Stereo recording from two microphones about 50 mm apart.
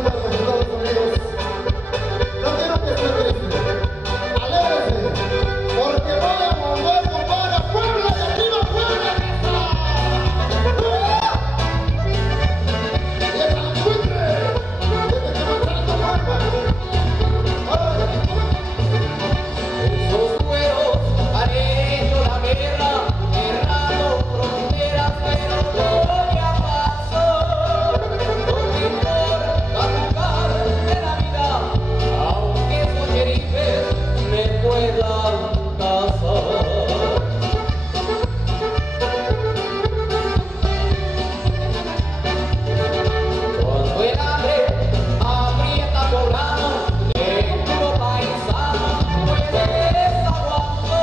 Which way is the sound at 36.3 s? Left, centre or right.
Centre.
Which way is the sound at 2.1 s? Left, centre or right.
Left.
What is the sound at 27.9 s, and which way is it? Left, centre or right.
Music, centre.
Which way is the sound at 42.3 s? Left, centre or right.
Centre.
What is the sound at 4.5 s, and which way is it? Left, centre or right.
Music, left.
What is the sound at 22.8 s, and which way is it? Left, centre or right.
Music, centre.